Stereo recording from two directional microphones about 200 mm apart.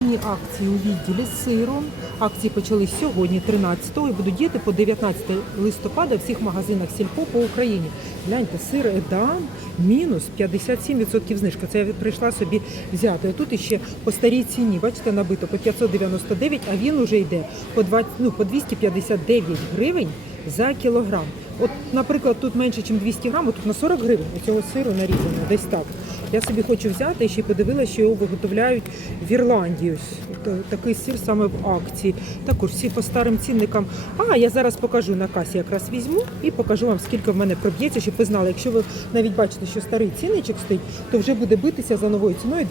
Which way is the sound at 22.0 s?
35° right (ahead or behind).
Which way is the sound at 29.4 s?
50° right (ahead or behind).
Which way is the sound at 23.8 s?
30° right (ahead or behind).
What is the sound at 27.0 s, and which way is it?
A woman's voice, 40° right (ahead or behind).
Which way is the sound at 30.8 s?
35° right (ahead or behind).